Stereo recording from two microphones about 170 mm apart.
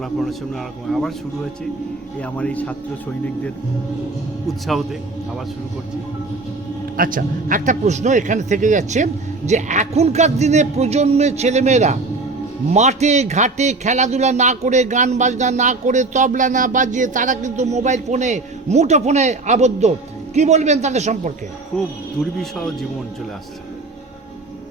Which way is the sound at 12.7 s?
40° right (ahead or behind).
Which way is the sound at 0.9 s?
Centre (ahead or behind).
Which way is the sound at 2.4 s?
10° left (ahead or behind).